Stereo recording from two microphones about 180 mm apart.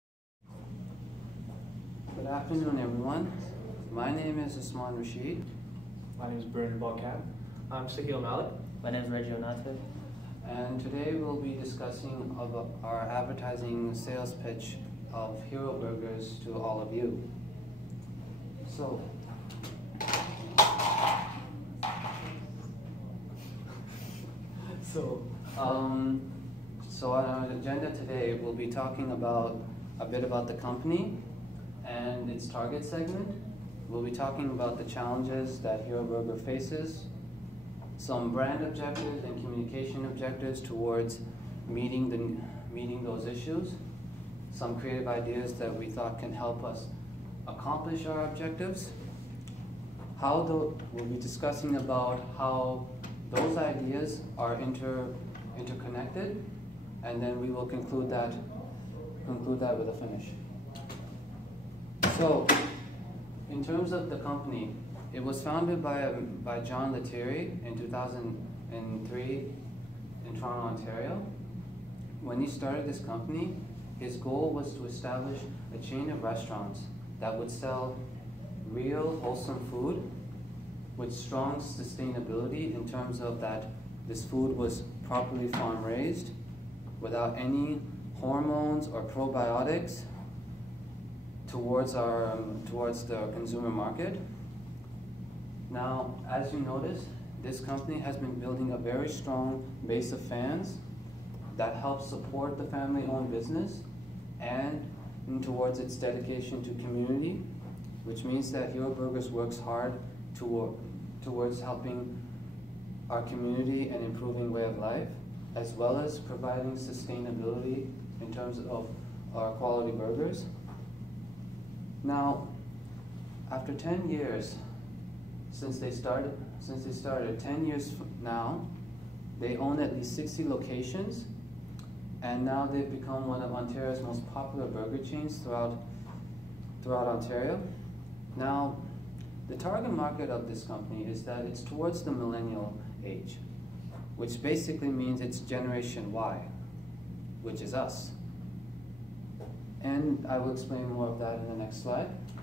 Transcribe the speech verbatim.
Good afternoon, everyone. My name is Usman Rashid. My name is Brandon Balcab. I'm Sahil Malik. My name is Reggie Onate. And today we'll be discussing about our advertising sales pitch of Hero Burgers to all of you. So, so, um, so on our agenda today, we'll be talking about a bit about the company and its target segment. We'll be talking about the challenges that Hero Burger faces, some brand objectives and communication objectives towards meeting the meeting those issues, some creative ideas that we thought can help us accomplish our objectives. How the, we'll be discussing about how those ideas are inter interconnected, and then we will conclude that conclude that with a finish. So, in terms of the company, it was founded by a, by John Lettieri in two thousand three in Toronto, Ontario. When he started this company, his goal was to establish a chain of restaurants that would sell real, wholesome food with strong sustainability in terms of that this food was properly farm raised, without any hormones or probiotics towards our um, towards the consumer market. Now, as you notice, this company has been building a very strong base of fans that helps support the family-owned business and towards its dedication to community, which means that Hero Burgers works hard to, towards helping our community and improving way of life, as well as providing sustainability in terms of our quality burgers. Now, after ten years since they started, since they started, ten years now, they own at least sixty locations, and now they've become one of Ontario's most popular burger chains throughout, throughout Ontario. Now, the target market of this company is that it's towards the millennial age, which basically means it's Generation Y, which is us. And I will explain more of that in the next slide.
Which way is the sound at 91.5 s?
10° left (ahead or behind).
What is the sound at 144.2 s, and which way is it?
Speech, 15° left (ahead or behind).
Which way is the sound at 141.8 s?
15° left (ahead or behind).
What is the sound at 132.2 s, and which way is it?
Speech, 15° left (ahead or behind).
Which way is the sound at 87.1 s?
10° left (ahead or behind).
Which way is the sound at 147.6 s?
15° left (ahead or behind).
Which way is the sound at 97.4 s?
10° left (ahead or behind).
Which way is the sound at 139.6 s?
15° left (ahead or behind).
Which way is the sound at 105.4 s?
20° left (ahead or behind).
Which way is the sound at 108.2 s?
20° left (ahead or behind).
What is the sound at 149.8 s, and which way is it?
Speech, 20° left (ahead or behind).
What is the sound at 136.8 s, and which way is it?
Speech, 15° left (ahead or behind).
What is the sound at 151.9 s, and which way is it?
Speech, 30° left (ahead or behind).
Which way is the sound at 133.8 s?
15° left (ahead or behind).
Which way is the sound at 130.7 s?
20° left (ahead or behind).